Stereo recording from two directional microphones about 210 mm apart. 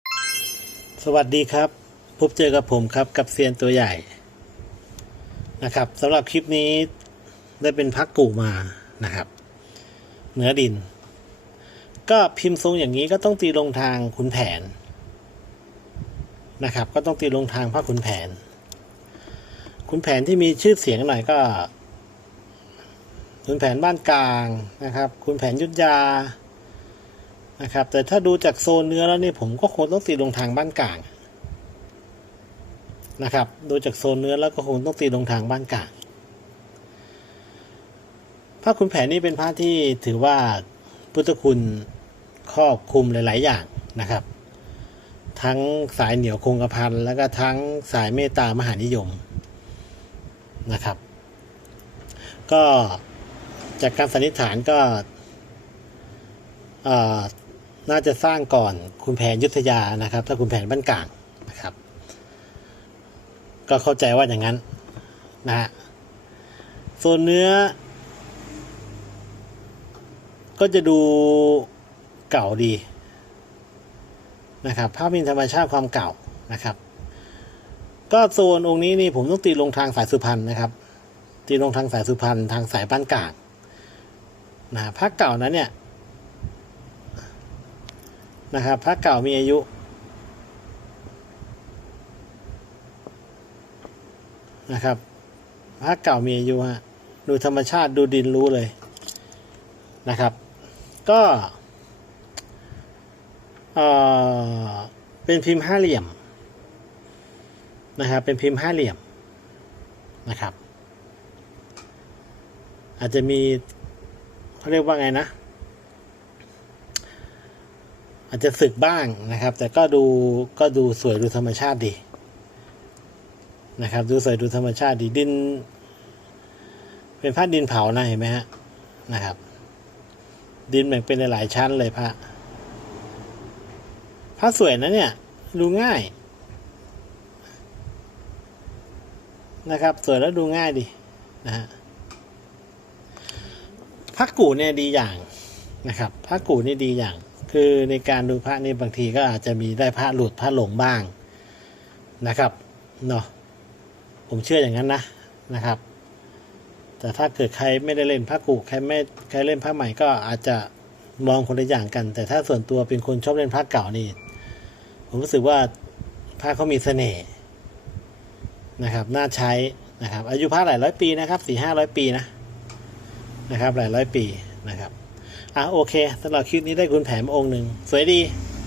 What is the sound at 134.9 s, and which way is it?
Speech, 15° left (ahead or behind).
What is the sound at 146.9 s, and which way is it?
Speech, centre (ahead or behind).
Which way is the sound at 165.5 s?
Centre (ahead or behind).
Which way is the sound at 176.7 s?
5° left (ahead or behind).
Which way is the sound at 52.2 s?
Centre (ahead or behind).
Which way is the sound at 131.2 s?
20° left (ahead or behind).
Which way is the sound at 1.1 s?
Centre (ahead or behind).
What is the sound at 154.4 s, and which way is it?
Speech, centre (ahead or behind).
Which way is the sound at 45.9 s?
Centre (ahead or behind).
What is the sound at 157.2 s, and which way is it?
Speech, centre (ahead or behind).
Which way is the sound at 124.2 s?
15° left (ahead or behind).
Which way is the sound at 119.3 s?
Centre (ahead or behind).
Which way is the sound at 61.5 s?
Centre (ahead or behind).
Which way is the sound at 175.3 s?
Centre (ahead or behind).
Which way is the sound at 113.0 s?
10° right (ahead or behind).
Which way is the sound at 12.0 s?
Centre (ahead or behind).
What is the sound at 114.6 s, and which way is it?
Speech, 5° right (ahead or behind).